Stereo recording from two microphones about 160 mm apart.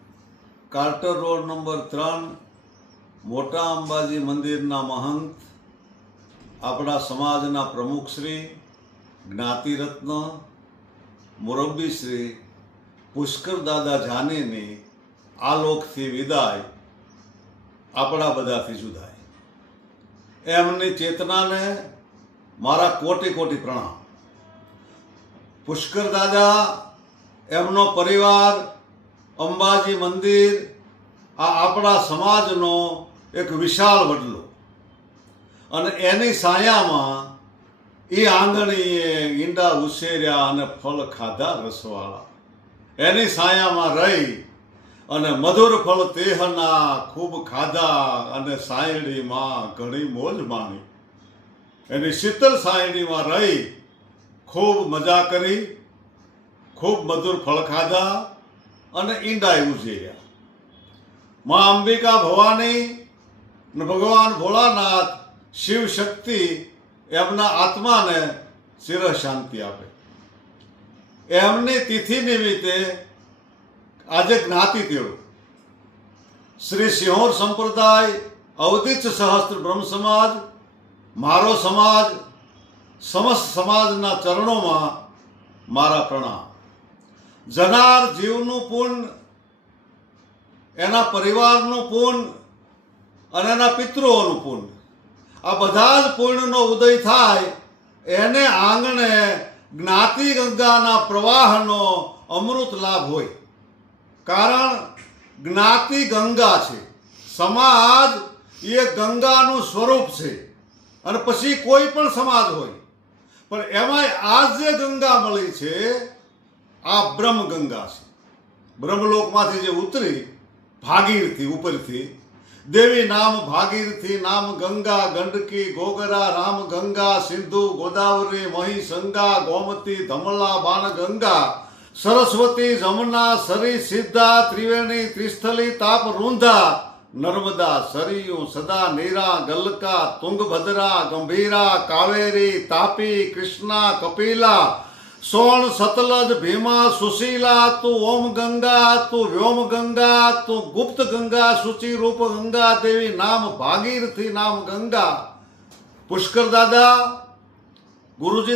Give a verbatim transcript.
Carter road number ત્રણ મોટા અંબાજી મંદિરના મહંત, આપણા સમાજના પ્રમુખશ્રી, જ્ઞાતિરત્ન, મુરબ્બીશ્રી પુષ્કરદાદા જાનીની આ લોકથી વિદાય આપણા બધાથી જુદાય. એમની ચેતનાને મારા કોટી કોટી પ્રણામ. પુષ્કરદાદા, એમનો પરિવાર, અંબાજી મંદિર આ આપણા સમાજનો એક વિશાળ વડલો, અને એની છાયામાં એ આંગણીએ ઈંડા ઉછેર્યા અને ફળ ખાધા રસવાળા. એની છાયામાં રહી અને મધુર ફળ તેહના ખૂબ ખાધા અને સાયડીમાં ઘણી મોજ માણી. એની શીતળ સાયડીમાં રહી ખૂબ મજા કરી, ખૂબ મધુર ફળ ખાધા અને ઈંડાય ઉછેર્યા. મા અંબિકા ભવાની ને ભગવાન ભોળાનાથ શિવ શક્તિ એમના આત્માને ચિર શાંતિ આપે. એમની તિથિ નિમિત્તે આજે જ્ઞાતિ તેડો શ્રી સિંહોર સંપ્રદાય, અવધિચ સહસ્ત્ર બ્રહ્મ સમાજ, મારો સમાજ, સમસ્ત સમાજના ચરણોમાં મારા પ્રણામ. જનાર જીવનું પુણ્ય, એના પરિવારનું પુણ્ય અને એના પિતૃઓનું પુણ્ય, આ બધા જ પુણ્યનો ઉદય થાય એને આંગણે જ્ઞાતિ ગંગાના પ્રવાહનો અમૃત લાભ હોય. કારણ જ્ઞાતિ ગંગા છે, સમાજ એ ગંગાનું સ્વરૂપ છે. અને પછી કોઈ પણ સમાજ હોય, પણ એમાંય આ જે ગંગા મળી છે આ બ્રહ્મ ગંગા છે. બ્રહ્મલોકમાંથી જે ઉતરી ભાગીરથી, ઉપરથી દેવી નામ ભાગીરથી નામ ગંગા, ગંડકી, ગોગરા, રામ ગંગા, સિંધુ, ગોદાવરી, મહી, સંગા, ગોમતી, ધમલા, બાણ ગંગા, સરસ્વતી, જમુના, સરી, સિદ્ધા, ત્રિવેણી, ત્રિસ્થલી, તાપ, રૂંધા, નર્મદા, સરયુ, સદા, નીરા, ગલકા, તુંગભદ્રા, ગંભીરા, કાવેરી, તાપી, કૃષ્ણા, કપિલા, સોણ, સતલજ, ભીમા, સુશીલા, તું ઓમ ગંગા, તું વ્યોમ ગંગા, તું ગુપ્ત ગંગા, શુચિ રૂપ ગંગા, દેવી નામ ભાગીરથી નામ ગંગા. પુષ્કરદાદા, ગુરુજી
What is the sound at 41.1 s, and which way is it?
Speech, 40° left (ahead or behind).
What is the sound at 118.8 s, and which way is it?
A man's voice, 40° left (ahead or behind).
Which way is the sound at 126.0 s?
40° left (ahead or behind).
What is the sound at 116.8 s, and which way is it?
A man's voice, 40° left (ahead or behind).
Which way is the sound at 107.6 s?
40° left (ahead or behind).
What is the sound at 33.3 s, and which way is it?
Mantra, 40° left (ahead or behind).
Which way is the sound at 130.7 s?
10° left (ahead or behind).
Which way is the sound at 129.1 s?
40° left (ahead or behind).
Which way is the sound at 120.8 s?
45° left (ahead or behind).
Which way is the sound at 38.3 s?
40° left (ahead or behind).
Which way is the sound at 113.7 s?
45° left (ahead or behind).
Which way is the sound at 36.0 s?
40° left (ahead or behind).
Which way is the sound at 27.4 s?
40° left (ahead or behind).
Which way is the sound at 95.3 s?
45° left (ahead or behind).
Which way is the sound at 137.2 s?
10° left (ahead or behind).